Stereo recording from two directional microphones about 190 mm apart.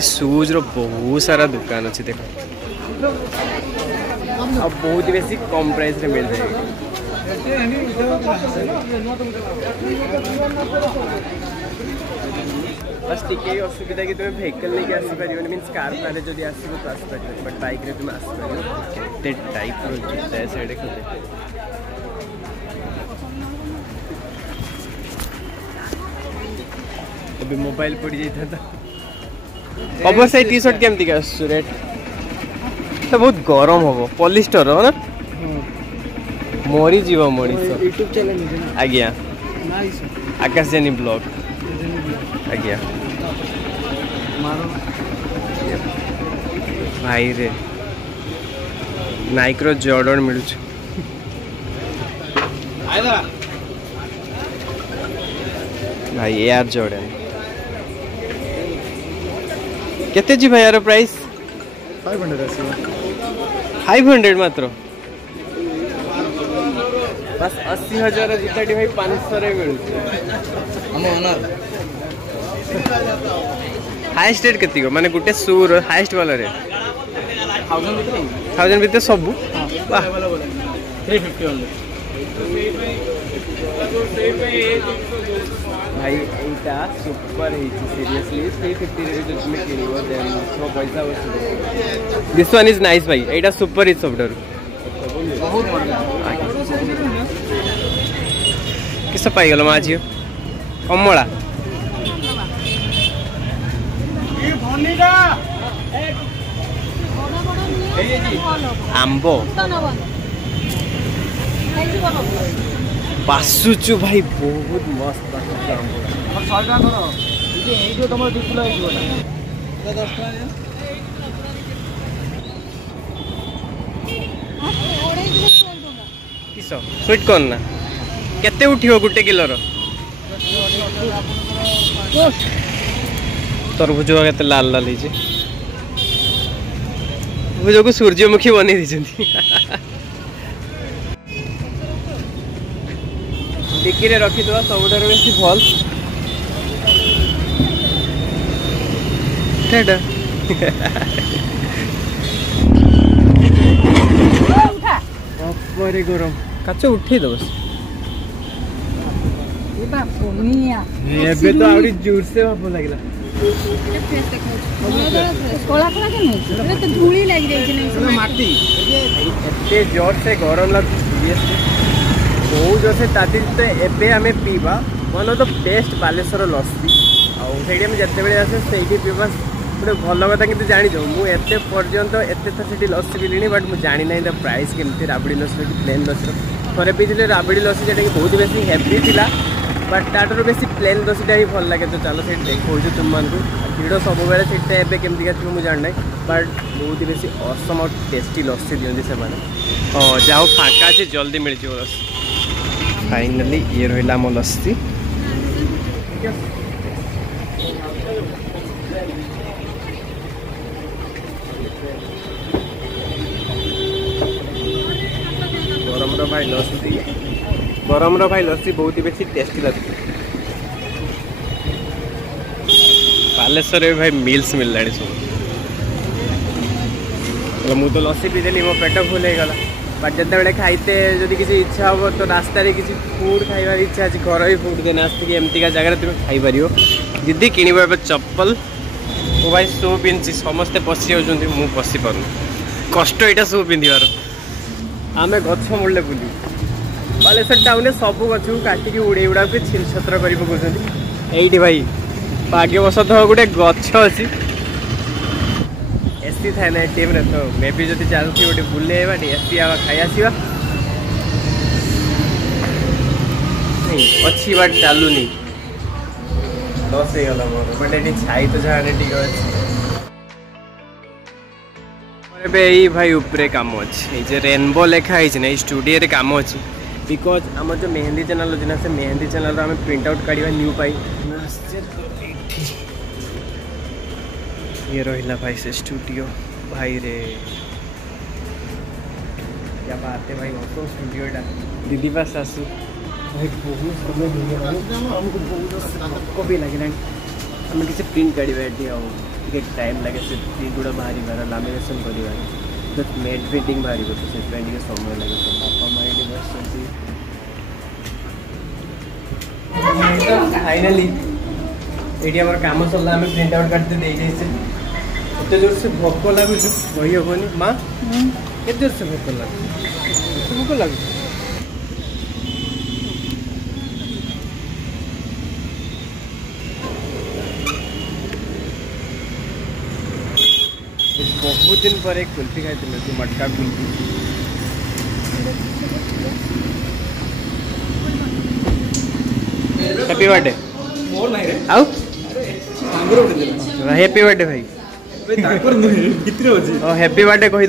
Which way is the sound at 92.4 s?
5° right (ahead or behind).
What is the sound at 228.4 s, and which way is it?
Speech, 10° left (ahead or behind).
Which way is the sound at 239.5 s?
Centre (ahead or behind).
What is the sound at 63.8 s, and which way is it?
Speech, centre (ahead or behind).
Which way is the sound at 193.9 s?
15° left (ahead or behind).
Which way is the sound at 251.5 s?
10° left (ahead or behind).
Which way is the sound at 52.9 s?
20° right (ahead or behind).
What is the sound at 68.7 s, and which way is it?
Speech, 5° right (ahead or behind).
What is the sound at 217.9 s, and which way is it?
Speech, 10° left (ahead or behind).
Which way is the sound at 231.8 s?
15° left (ahead or behind).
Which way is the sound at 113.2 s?
10° left (ahead or behind).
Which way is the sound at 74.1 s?
10° right (ahead or behind).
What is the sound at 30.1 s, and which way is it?
Speech, 10° right (ahead or behind).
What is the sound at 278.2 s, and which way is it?
Speech, 10° left (ahead or behind).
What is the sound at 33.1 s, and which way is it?
Speech, 10° right (ahead or behind).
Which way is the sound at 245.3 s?
15° left (ahead or behind).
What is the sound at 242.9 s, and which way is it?
Speech, 5° left (ahead or behind).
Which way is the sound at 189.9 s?
15° left (ahead or behind).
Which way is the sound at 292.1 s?
15° left (ahead or behind).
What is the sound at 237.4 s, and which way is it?
Speech, 5° left (ahead or behind).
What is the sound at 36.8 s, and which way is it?
Speech, 25° right (ahead or behind).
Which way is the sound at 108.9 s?
10° left (ahead or behind).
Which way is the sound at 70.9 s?
55° right (ahead or behind).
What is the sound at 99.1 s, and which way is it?
Speech, 10° left (ahead or behind).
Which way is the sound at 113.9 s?
30° left (ahead or behind).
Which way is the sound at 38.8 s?
10° right (ahead or behind).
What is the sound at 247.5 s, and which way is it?
Speech, 10° left (ahead or behind).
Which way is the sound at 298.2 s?
5° left (ahead or behind).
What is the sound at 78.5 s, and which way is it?
Speech, 15° right (ahead or behind).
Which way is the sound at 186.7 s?
20° left (ahead or behind).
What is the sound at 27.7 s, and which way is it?
Speech, 10° right (ahead or behind).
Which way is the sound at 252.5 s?
Centre (ahead or behind).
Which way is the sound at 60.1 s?
5° right (ahead or behind).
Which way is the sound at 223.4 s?
Centre (ahead or behind).